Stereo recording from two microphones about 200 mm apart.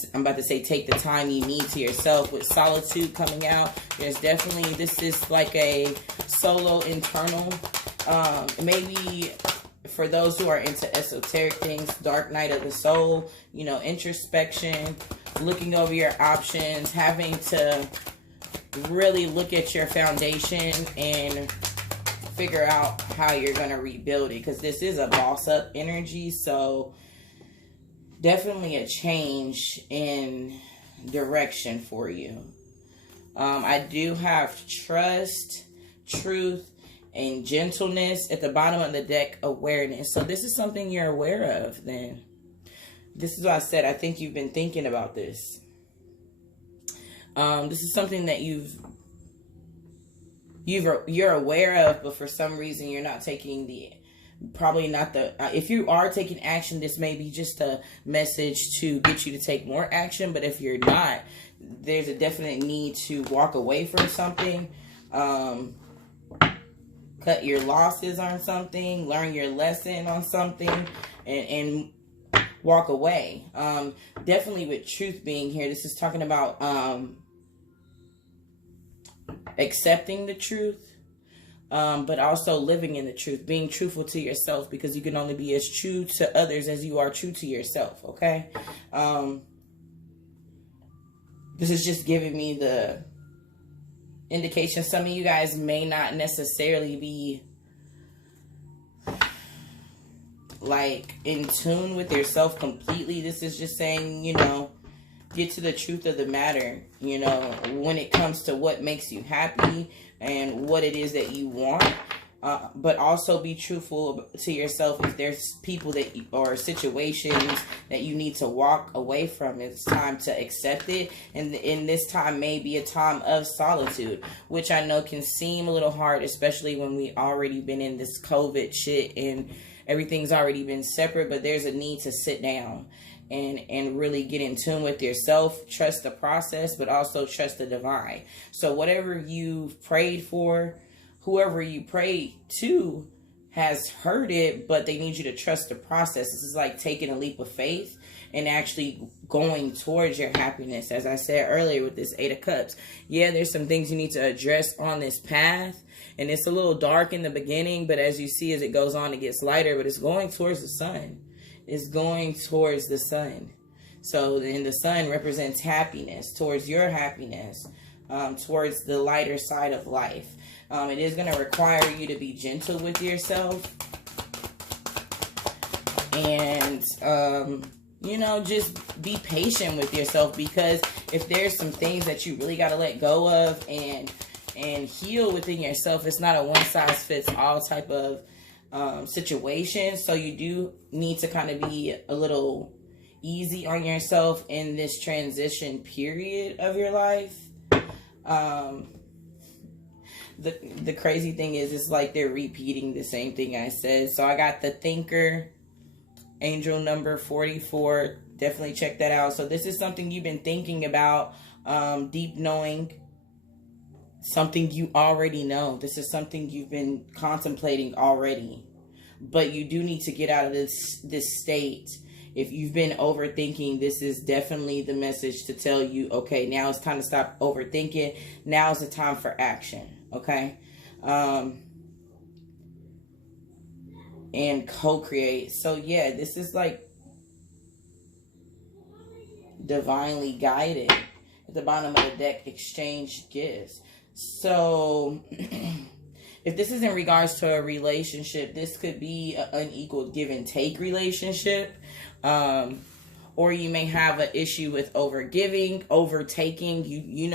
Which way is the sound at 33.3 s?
45° left (ahead or behind).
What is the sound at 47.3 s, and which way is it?
Speech, 40° left (ahead or behind).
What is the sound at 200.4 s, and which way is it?
Speech, 45° left (ahead or behind).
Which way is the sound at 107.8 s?
40° left (ahead or behind).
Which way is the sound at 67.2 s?
45° left (ahead or behind).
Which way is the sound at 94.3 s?
40° left (ahead or behind).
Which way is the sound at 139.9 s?
45° left (ahead or behind).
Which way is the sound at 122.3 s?
45° left (ahead or behind).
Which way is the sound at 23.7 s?
40° left (ahead or behind).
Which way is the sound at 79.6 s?
40° left (ahead or behind).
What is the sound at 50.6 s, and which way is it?
Speech, 40° left (ahead or behind).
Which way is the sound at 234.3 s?
40° left (ahead or behind).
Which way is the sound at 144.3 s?
45° left (ahead or behind).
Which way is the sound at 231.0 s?
40° left (ahead or behind).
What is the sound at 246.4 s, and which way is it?
Speech, 45° left (ahead or behind).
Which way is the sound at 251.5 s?
50° left (ahead or behind).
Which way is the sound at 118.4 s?
45° left (ahead or behind).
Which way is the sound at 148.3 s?
40° left (ahead or behind).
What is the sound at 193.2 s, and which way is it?
Speech, 40° left (ahead or behind).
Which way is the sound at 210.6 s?
45° left (ahead or behind).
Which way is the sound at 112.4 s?
40° left (ahead or behind).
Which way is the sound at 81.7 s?
40° left (ahead or behind).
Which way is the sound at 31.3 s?
40° left (ahead or behind).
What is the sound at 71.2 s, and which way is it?
Speech, 40° left (ahead or behind).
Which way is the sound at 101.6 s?
40° left (ahead or behind).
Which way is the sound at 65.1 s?
45° left (ahead or behind).